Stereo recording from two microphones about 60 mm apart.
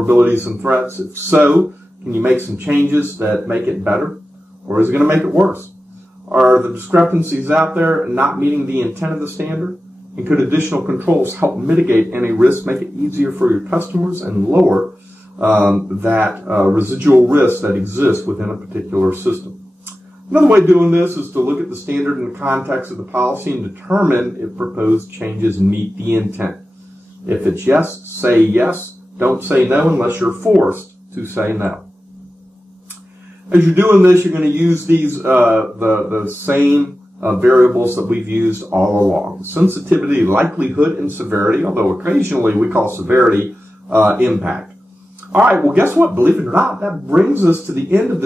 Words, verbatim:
vulnerabilities and threats? If so, can you make some changes that make it better? Or is it going to make it worse? Are the discrepancies out there not meeting the intent of the standard? And could additional controls help mitigate any risk, make it easier for your customers, and lower um, that uh, residual risk that exists within a particular system? Another way of doing this is to look at the standard in the context of the policy and determine if proposed changes meet the intent. If it's yes, say yes. Don't say no unless you're forced to say no. As you're doing this, you're going to use these uh, the, the same uh, variables that we've used all along. Sensitivity, likelihood, and severity, although occasionally we call severity uh, impact. All right, well, guess what? Believe it or not, that brings us to the end of this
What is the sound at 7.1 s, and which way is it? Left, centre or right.
Speech, right.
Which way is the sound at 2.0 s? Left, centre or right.
Right.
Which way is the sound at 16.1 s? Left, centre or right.
Right.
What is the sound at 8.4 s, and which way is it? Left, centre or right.
Speech, right.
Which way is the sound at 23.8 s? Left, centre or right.
Right.